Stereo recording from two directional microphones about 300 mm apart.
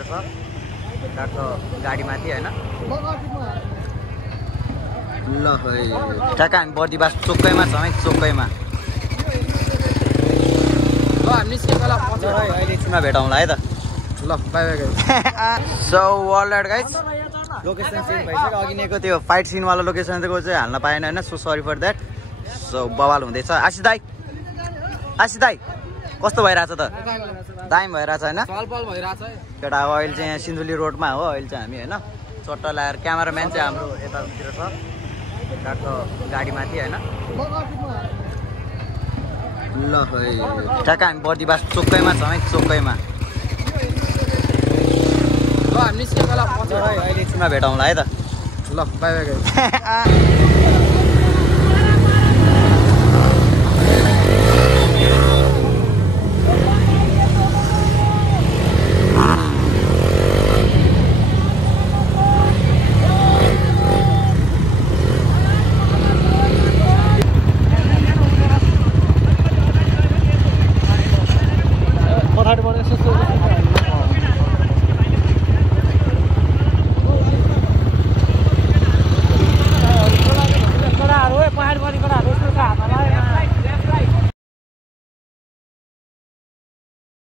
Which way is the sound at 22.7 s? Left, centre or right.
Centre.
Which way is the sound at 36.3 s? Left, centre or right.
Centre.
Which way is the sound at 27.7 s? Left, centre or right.
Centre.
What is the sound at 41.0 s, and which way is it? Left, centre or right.
Speech, centre.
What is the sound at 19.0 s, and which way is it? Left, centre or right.
Speech, centre.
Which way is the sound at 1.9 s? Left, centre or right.
Centre.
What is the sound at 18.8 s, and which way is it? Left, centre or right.
Speech, centre.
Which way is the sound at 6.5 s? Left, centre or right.
Centre.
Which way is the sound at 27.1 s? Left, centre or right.
Right.